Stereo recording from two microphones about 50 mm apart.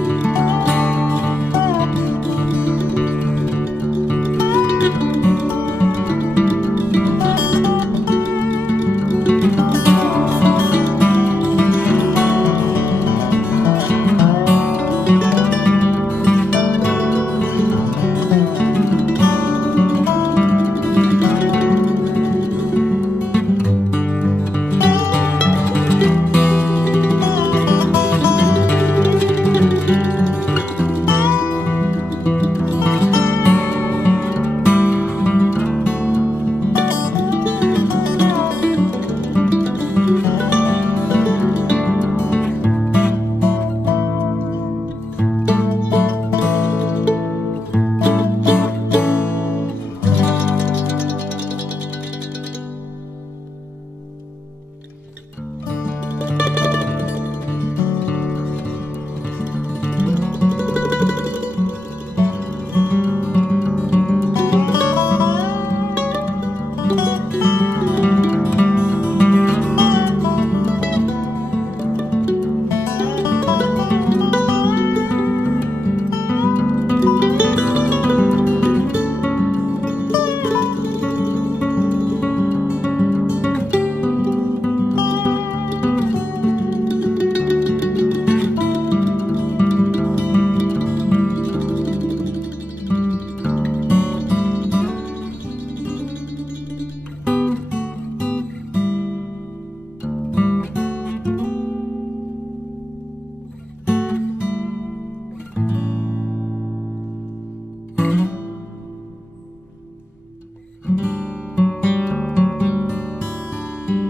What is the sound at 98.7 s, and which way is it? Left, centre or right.
Music, left.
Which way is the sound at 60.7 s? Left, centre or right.
Centre.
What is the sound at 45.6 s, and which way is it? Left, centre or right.
Music, left.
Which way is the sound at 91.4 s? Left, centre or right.
Right.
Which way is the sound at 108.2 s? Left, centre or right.
Left.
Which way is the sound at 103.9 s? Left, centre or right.
Left.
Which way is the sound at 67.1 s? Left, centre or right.
Left.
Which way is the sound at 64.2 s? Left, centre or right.
Left.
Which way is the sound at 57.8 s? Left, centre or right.
Left.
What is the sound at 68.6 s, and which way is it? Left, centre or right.
Music, left.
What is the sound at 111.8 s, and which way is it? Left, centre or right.
Music, left.